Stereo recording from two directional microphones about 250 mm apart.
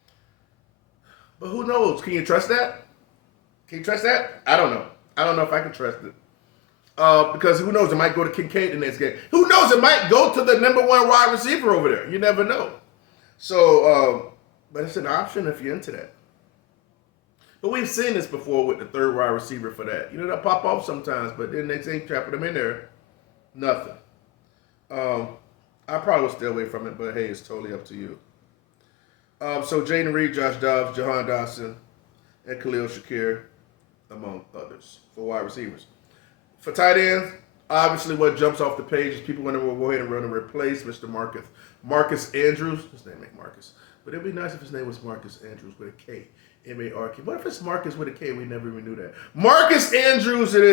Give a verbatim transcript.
But who knows? Can you trust that? Can you trust that? I don't know. I don't know if I can trust it. Uh, because who knows? It might go to Kincaid the next game. Who knows? It might go to the number one wide receiver over there. You never know. So, uh, but it's an option if you're into that. But we've seen this before with the third wide receiver for that. You know, they'll pop off sometimes, but then next thing, trapping them in there, nothing. Um, I probably will stay away from it, but hey, it's totally up to you. Um, so Jayden Reed, Josh Dobbs, Jahan Dotson, and Khalil Shakir, among others, for wide receivers. For tight ends, obviously what jumps off the page is people want to go ahead and run and replace Mister Marcus Marcus Andrews. His name ain't Marcus, but it'd be nice if his name was Marcus Andrews with a K. M A R K. What if it's Marcus with a K? We never even knew that. Marcus Andrews, it is.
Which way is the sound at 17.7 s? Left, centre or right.
Centre.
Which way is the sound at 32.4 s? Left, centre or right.
Centre.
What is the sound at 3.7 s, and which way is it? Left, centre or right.
A man's voice, centre.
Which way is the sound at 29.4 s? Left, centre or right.
Centre.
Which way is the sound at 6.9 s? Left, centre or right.
Centre.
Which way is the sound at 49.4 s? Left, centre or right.
Centre.